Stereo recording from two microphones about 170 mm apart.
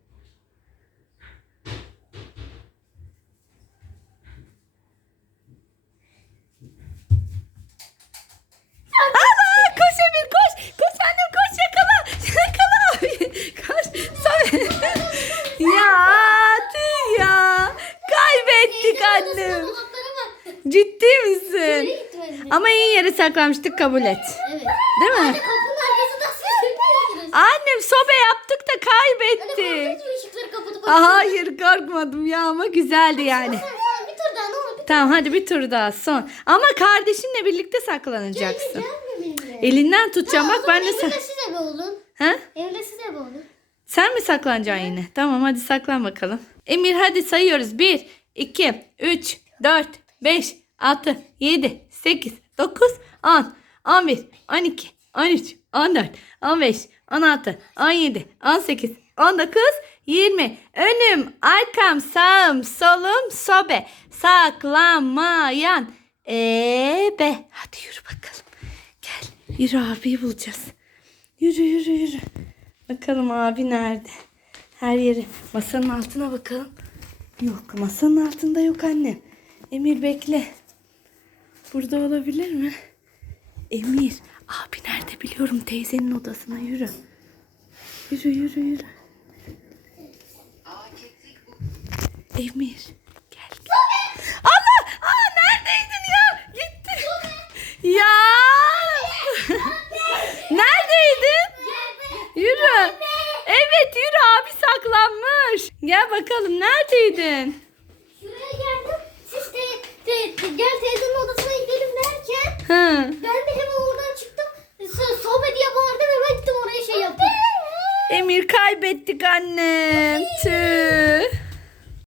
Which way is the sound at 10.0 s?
20° right (ahead or behind).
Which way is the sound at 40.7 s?
Centre (ahead or behind).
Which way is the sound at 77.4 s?
15° right (ahead or behind).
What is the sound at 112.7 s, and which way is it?
A woman's voice, centre (ahead or behind).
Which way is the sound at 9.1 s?
Centre (ahead or behind).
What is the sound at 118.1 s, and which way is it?
A woman's voice, 5° left (ahead or behind).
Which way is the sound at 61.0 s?
15° right (ahead or behind).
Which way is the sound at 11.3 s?
10° right (ahead or behind).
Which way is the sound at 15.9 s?
5° right (ahead or behind).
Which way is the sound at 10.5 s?
40° right (ahead or behind).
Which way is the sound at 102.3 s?
Centre (ahead or behind).